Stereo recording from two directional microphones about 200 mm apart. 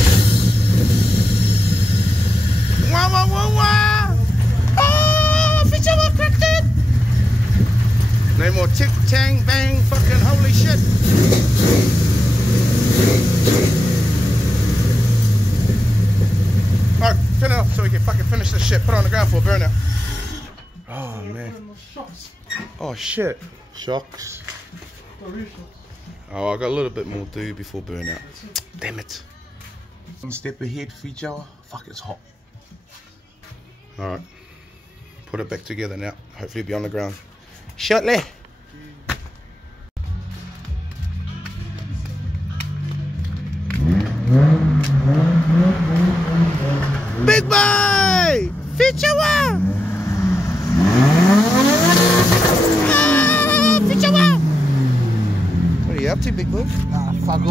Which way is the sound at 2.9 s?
Centre (ahead or behind).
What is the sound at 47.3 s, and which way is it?
Vehicle, 5° left (ahead or behind).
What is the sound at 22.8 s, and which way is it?
Speech, centre (ahead or behind).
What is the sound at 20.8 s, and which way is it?
Music, 10° right (ahead or behind).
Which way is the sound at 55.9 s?
Centre (ahead or behind).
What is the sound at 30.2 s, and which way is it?
Speech, 5° left (ahead or behind).